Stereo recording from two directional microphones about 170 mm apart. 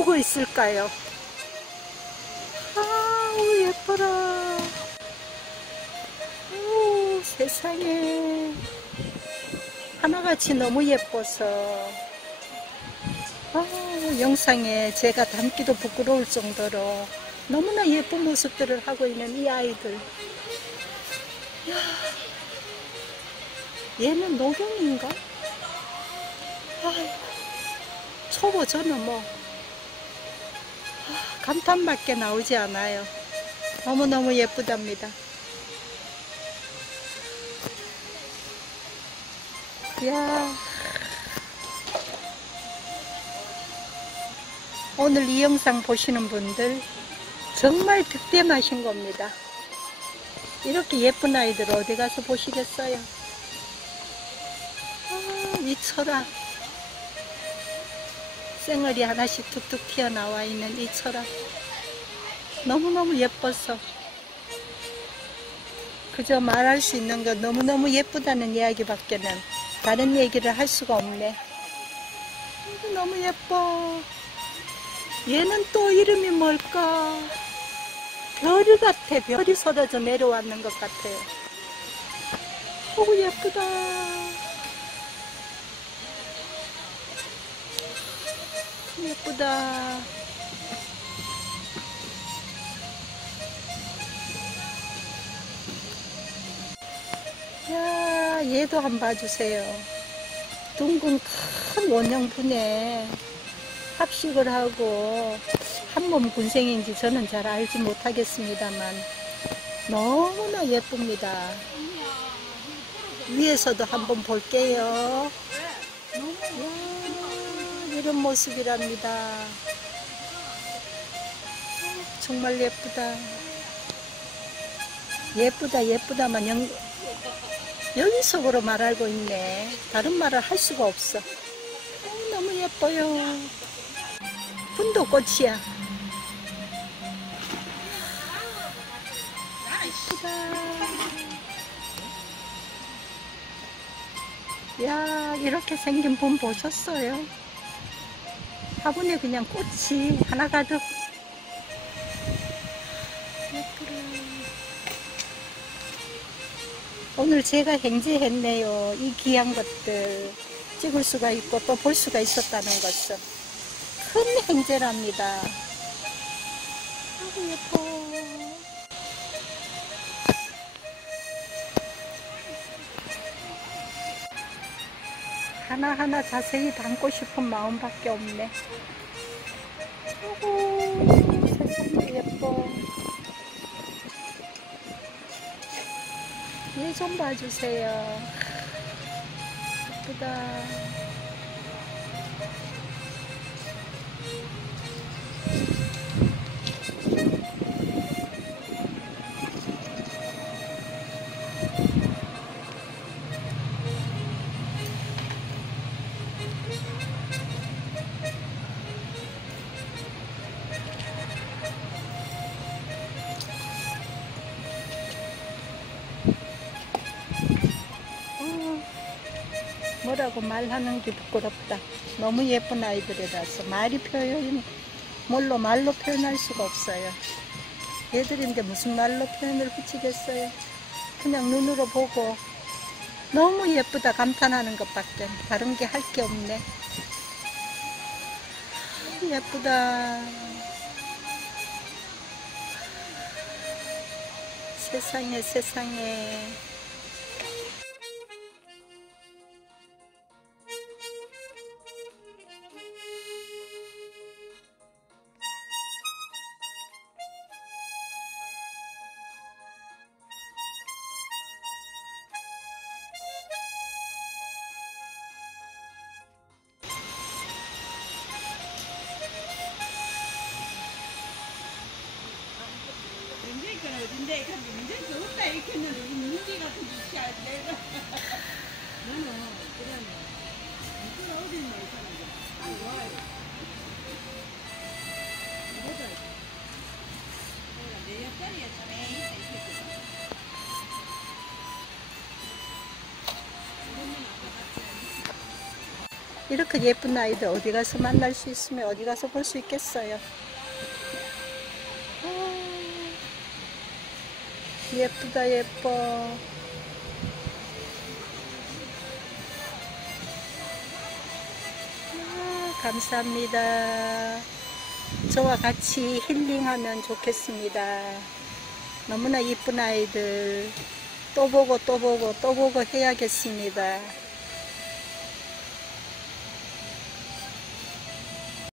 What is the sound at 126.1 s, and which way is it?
Speech, centre (ahead or behind).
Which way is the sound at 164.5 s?
5° left (ahead or behind).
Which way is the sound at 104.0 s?
5° left (ahead or behind).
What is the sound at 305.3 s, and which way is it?
Speech, 10° left (ahead or behind).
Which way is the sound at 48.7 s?
Centre (ahead or behind).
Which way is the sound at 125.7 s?
20° right (ahead or behind).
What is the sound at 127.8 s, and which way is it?
Speech, 5° left (ahead or behind).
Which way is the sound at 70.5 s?
Centre (ahead or behind).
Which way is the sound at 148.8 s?
Centre (ahead or behind).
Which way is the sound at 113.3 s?
20° left (ahead or behind).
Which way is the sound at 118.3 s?
20° left (ahead or behind).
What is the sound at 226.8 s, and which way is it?
Speech, 20° left (ahead or behind).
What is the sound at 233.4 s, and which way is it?
Speech, 10° left (ahead or behind).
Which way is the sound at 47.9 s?
5° right (ahead or behind).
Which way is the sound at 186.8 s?
Centre (ahead or behind).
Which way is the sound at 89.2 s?
5° left (ahead or behind).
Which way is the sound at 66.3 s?
5° right (ahead or behind).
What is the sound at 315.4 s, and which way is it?
Speech, 5° left (ahead or behind).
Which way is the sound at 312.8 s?
Centre (ahead or behind).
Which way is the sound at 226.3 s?
Centre (ahead or behind).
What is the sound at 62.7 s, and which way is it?
Speech, 5° left (ahead or behind).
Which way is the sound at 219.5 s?
Centre (ahead or behind).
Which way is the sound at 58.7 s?
10° left (ahead or behind).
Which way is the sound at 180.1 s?
Centre (ahead or behind).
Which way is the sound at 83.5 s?
Centre (ahead or behind).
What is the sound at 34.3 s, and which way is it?
Speech, 5° left (ahead or behind).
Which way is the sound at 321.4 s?
5° left (ahead or behind).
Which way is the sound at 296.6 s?
5° left (ahead or behind).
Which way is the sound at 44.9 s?
Centre (ahead or behind).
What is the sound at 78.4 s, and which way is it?
Speech, 15° left (ahead or behind).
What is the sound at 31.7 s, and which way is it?
Speech, 10° left (ahead or behind).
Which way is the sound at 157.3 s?
Centre (ahead or behind).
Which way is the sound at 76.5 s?
20° left (ahead or behind).